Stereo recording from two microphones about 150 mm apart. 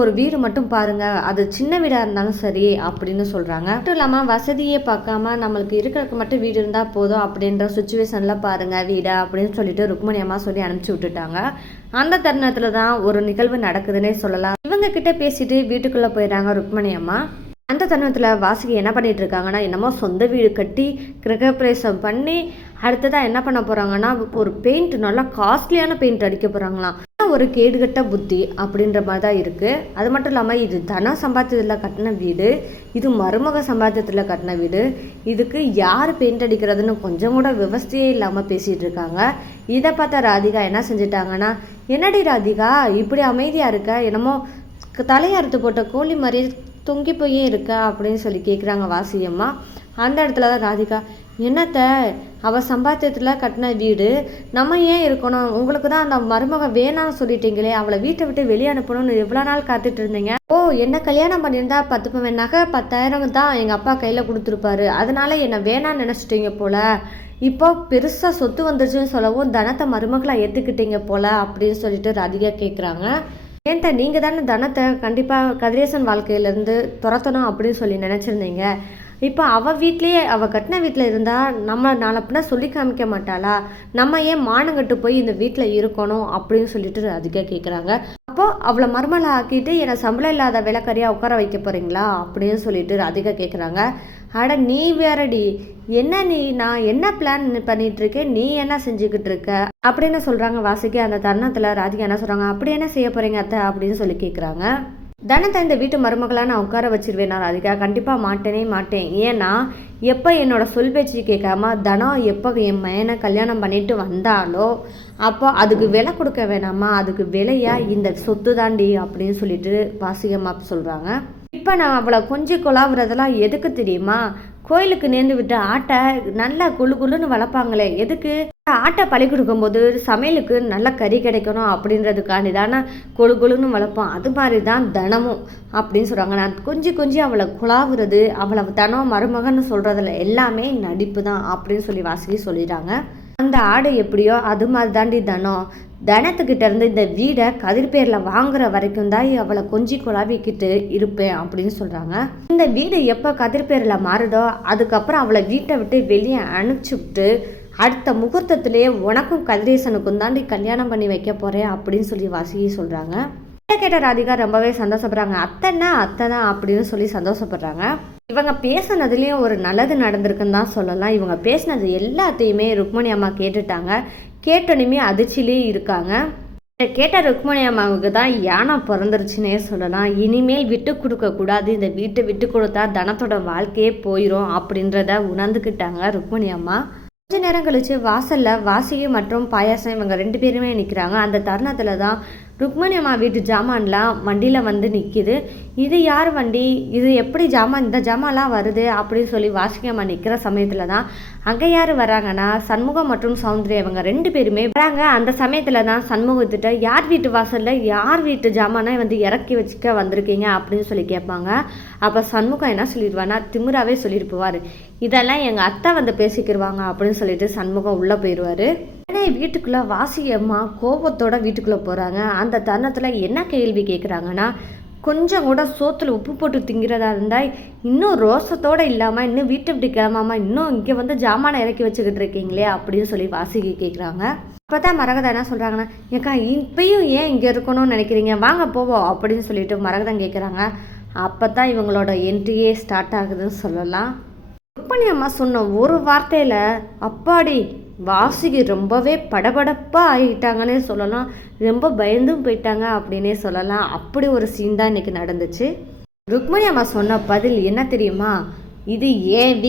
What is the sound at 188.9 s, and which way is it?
A woman's voice, 15° left (ahead or behind).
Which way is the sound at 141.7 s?
15° left (ahead or behind).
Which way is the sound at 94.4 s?
20° left (ahead or behind).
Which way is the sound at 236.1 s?
15° left (ahead or behind).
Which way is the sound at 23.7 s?
10° left (ahead or behind).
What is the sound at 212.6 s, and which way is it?
A woman's voice, 15° left (ahead or behind).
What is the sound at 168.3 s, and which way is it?
Speech, 15° left (ahead or behind).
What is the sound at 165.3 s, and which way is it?
A woman's voice, 15° left (ahead or behind).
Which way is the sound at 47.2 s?
25° left (ahead or behind).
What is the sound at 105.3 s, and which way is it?
A woman's voice, 20° left (ahead or behind).